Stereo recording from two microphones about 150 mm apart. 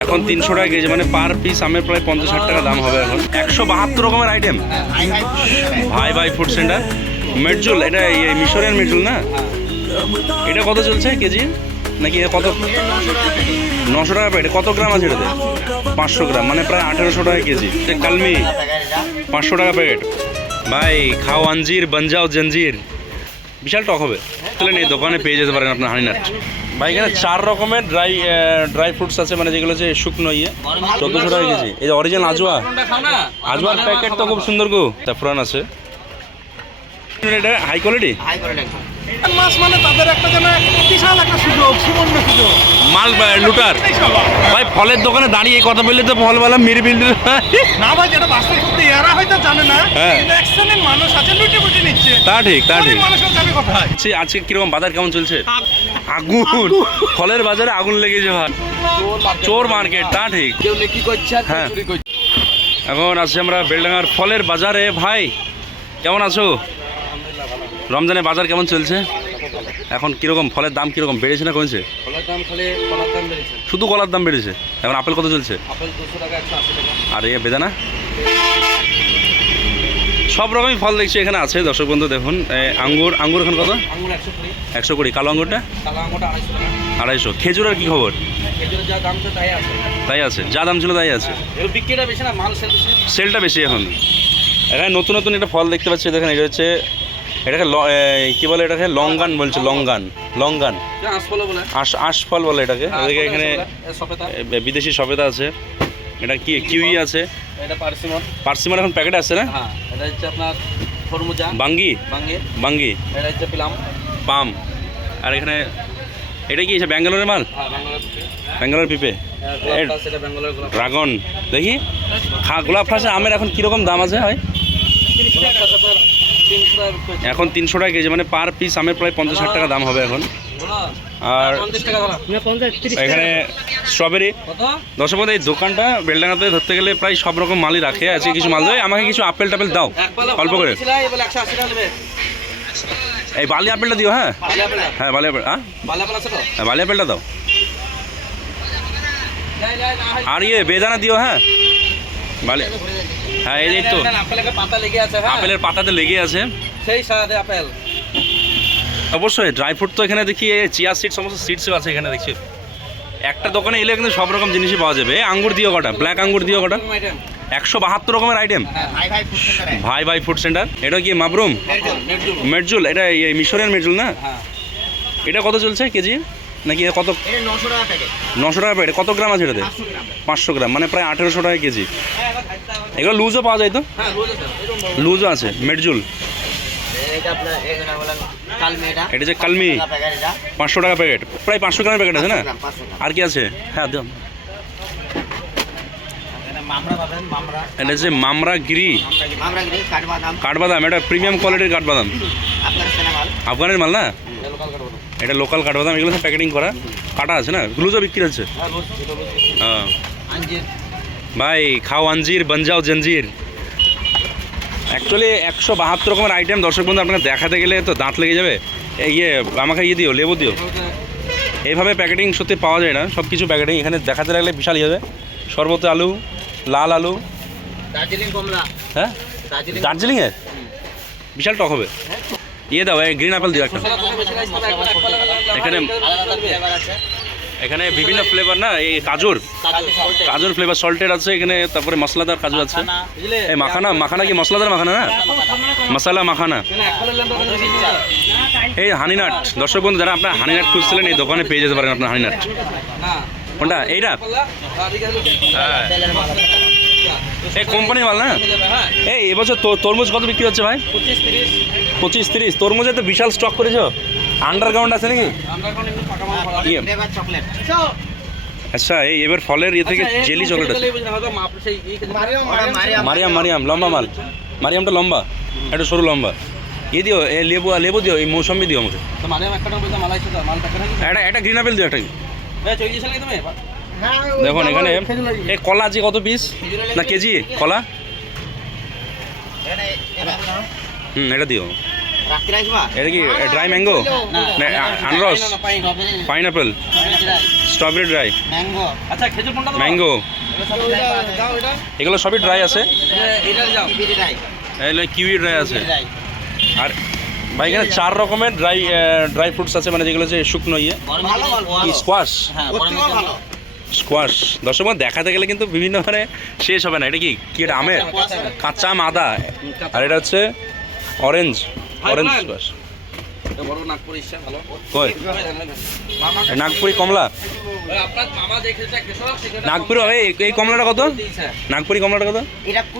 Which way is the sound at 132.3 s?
90° right.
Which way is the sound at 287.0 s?
20° left (ahead or behind).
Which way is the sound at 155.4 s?
Centre (ahead or behind).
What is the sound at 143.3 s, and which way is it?
Speech, 15° left (ahead or behind).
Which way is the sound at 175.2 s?
10° left (ahead or behind).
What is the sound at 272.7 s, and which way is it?
Speech, 25° left (ahead or behind).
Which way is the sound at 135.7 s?
35° left (ahead or behind).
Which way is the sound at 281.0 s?
25° left (ahead or behind).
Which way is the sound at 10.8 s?
20° left (ahead or behind).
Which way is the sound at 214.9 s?
25° left (ahead or behind).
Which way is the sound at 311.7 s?
25° left (ahead or behind).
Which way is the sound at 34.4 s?
Centre (ahead or behind).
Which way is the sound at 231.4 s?
Centre (ahead or behind).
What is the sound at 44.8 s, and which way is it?
A man's voice, 10° right (ahead or behind).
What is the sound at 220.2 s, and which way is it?
Speech, 35° left (ahead or behind).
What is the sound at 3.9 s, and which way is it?
Speech, 20° left (ahead or behind).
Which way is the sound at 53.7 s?
5° left (ahead or behind).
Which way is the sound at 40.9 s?
30° left (ahead or behind).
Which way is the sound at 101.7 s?
5° left (ahead or behind).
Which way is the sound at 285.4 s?
15° left (ahead or behind).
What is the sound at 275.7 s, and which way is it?
Speech, 5° left (ahead or behind).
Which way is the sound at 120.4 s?
5° left (ahead or behind).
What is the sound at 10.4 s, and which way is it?
Speech, 5° left (ahead or behind).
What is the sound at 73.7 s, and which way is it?
Speech, 25° left (ahead or behind).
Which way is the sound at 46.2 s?
20° left (ahead or behind).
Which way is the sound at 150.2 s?
10° left (ahead or behind).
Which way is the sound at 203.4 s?
10° left (ahead or behind).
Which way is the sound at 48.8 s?
5° right (ahead or behind).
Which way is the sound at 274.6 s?
35° left (ahead or behind).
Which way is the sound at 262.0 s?
35° left (ahead or behind).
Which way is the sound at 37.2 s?
10° left (ahead or behind).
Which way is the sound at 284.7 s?
10° left (ahead or behind).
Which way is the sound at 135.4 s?
15° left (ahead or behind).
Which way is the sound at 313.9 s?
15° left (ahead or behind).